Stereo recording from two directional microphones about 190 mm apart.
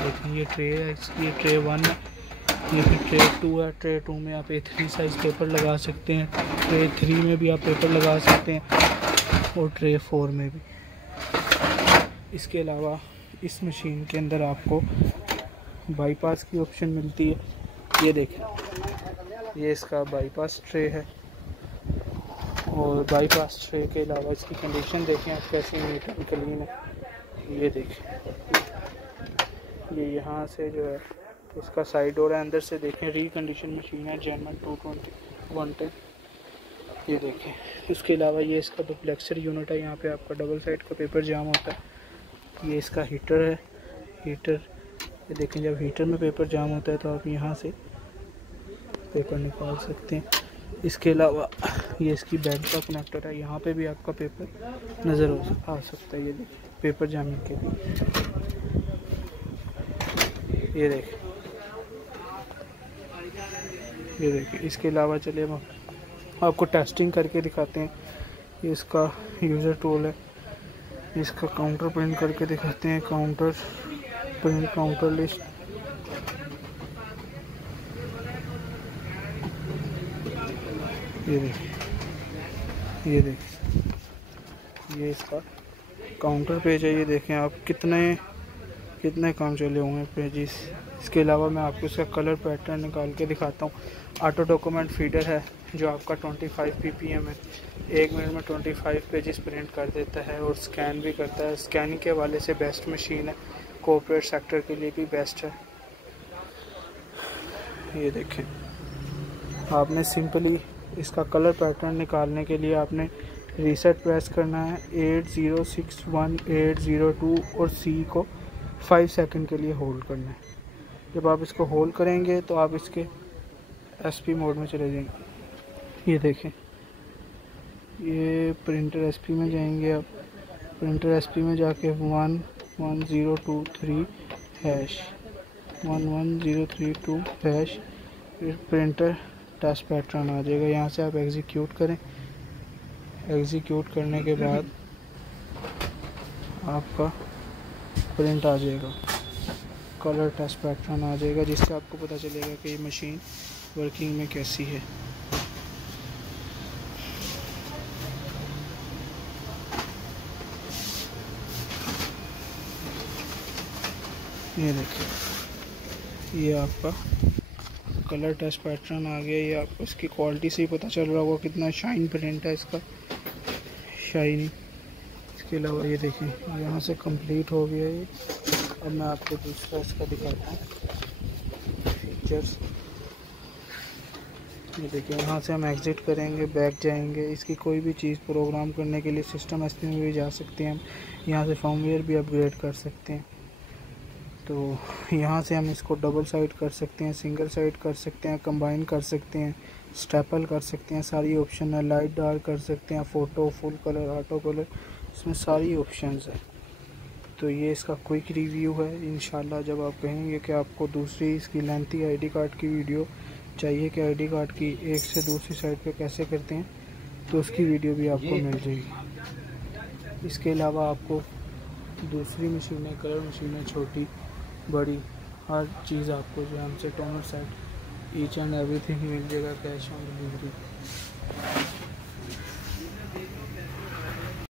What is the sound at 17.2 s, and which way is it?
Speech, 25° right (ahead or behind).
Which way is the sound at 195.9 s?
5° left (ahead or behind).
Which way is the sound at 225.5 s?
25° left (ahead or behind).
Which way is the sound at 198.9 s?
5° left (ahead or behind).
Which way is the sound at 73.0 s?
20° left (ahead or behind).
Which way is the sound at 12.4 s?
40° right (ahead or behind).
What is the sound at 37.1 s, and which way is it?
Speech, 25° right (ahead or behind).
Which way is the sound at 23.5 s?
20° right (ahead or behind).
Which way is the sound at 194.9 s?
10° right (ahead or behind).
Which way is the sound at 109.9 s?
15° right (ahead or behind).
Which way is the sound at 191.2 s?
5° right (ahead or behind).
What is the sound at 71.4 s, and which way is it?
Speech, 15° left (ahead or behind).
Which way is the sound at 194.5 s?
10° left (ahead or behind).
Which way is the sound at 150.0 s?
10° right (ahead or behind).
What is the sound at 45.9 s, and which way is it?
Speech, 5° left (ahead or behind).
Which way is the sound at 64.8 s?
5° right (ahead or behind).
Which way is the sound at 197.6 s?
5° right (ahead or behind).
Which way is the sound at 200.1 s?
10° right (ahead or behind).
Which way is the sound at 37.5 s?
40° right (ahead or behind).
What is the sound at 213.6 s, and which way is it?
Speech, centre (ahead or behind).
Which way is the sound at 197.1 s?
5° left (ahead or behind).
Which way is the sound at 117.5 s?
5° right (ahead or behind).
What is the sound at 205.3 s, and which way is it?
Speech, 5° right (ahead or behind).